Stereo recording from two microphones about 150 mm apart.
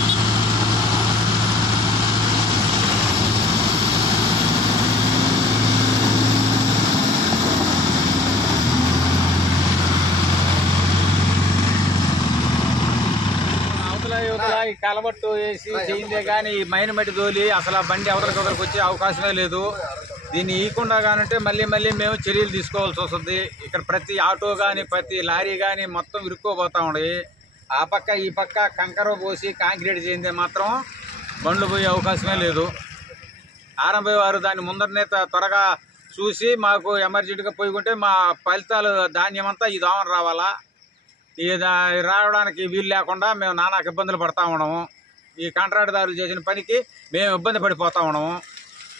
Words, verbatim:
కలబట్టు వేసి చేయిందే కానీ మైన్ మట్టి తోలి అసలు ఆ బండి అవతల అవతలకు వచ్చే అవకాశమే లేదు. దీన్ని ఇవ్వకుండా కానంటే మళ్ళీ మళ్ళీ మేము చర్యలు తీసుకోవాల్సి వస్తుంది. ఇక్కడ ప్రతి ఆటో కానీ ప్రతి లారీ కానీ మొత్తం ఇరుక్కోపోతా ఉన్నాయి. ఆ పక్క ఈ పక్క కంకర పోసి కాంక్రీట్ చేయిందే మాత్రం బండ్లు పోయే అవకాశమే లేదు. ఆర్ఎంపీ వారు దాన్ని ముందరనే త్వరగా చూసి మాకు ఎమర్జెంట్గా పోయికుంటే మా ఫలితాలు ధాన్యం అంతా ఈ దోమన రావాలా. ఈ రావడానికి వీలు లేకుండా మేము నానా ఇబ్బందులు పడతా ఉన్నాము. ఈ కాంట్రాక్ట్ దారులు చేసిన పనికి మేము ఇబ్బంది పడిపోతా ఉన్నాము.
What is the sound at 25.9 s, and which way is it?
A man's voice, 5° right (ahead or behind).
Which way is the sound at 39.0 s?
40° right (ahead or behind).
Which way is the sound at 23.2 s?
45° right (ahead or behind).